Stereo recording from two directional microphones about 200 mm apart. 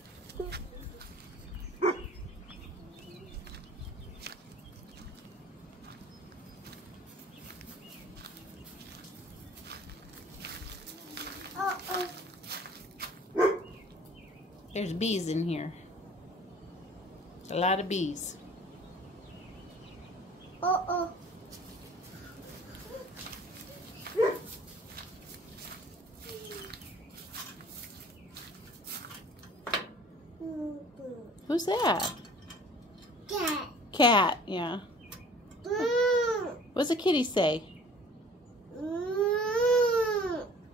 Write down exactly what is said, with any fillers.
There's bees in here. A lot of bees. Uh-oh. Who's that? Cat. Cat, yeah. Mm. What's the kitty say?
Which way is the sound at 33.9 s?
20° left (ahead or behind).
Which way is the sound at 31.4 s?
20° left (ahead or behind).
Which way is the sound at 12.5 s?
55° right (ahead or behind).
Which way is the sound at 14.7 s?
35° left (ahead or behind).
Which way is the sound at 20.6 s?
10° left (ahead or behind).